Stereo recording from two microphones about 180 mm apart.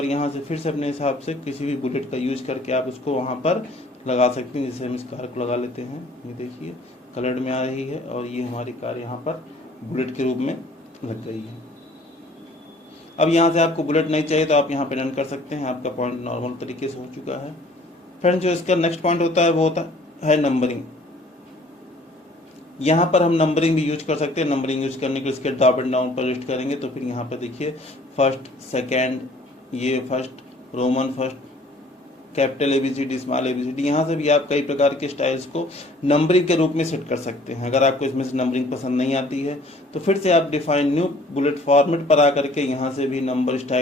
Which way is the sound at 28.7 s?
40° left (ahead or behind).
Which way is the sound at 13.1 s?
35° left (ahead or behind).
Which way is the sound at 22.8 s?
35° left (ahead or behind).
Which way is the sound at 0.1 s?
35° left (ahead or behind).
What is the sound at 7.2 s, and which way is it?
A man's voice, 35° left (ahead or behind).